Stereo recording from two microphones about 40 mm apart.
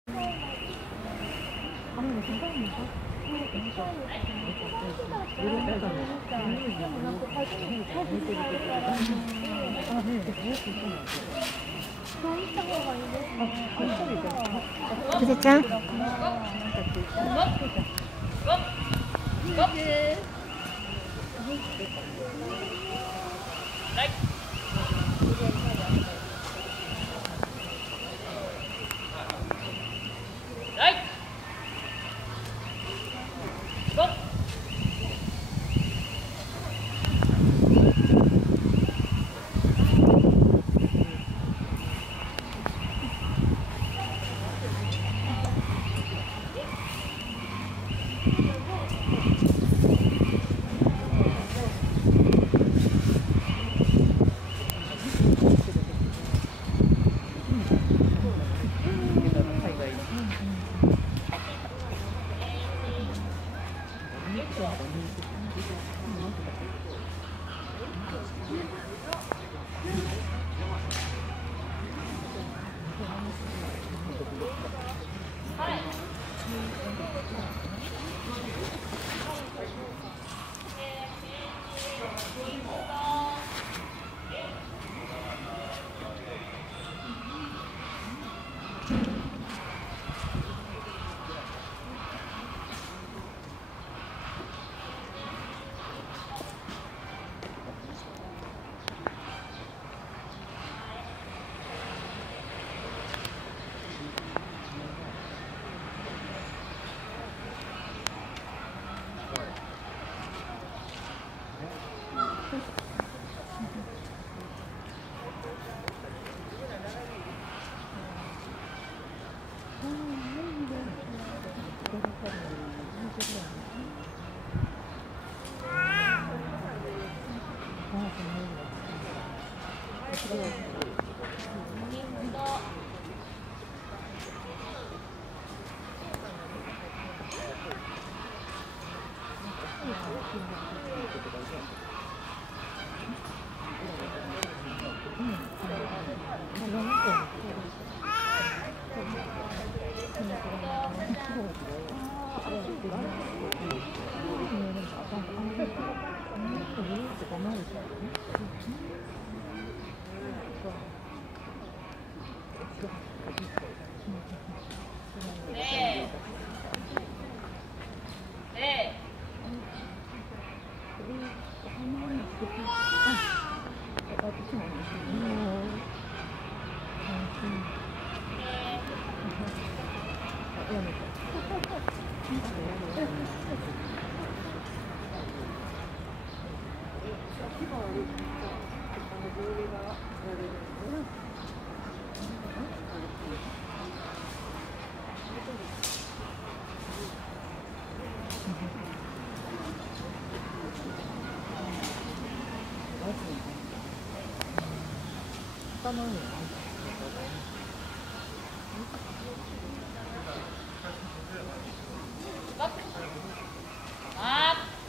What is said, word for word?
ふせちゃん。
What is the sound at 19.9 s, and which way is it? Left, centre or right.
Speech, left.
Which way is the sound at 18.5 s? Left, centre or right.
Left.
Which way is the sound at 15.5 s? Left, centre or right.
Centre.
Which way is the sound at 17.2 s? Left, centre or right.
Centre.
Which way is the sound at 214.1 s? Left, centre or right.
Centre.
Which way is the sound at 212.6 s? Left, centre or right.
Centre.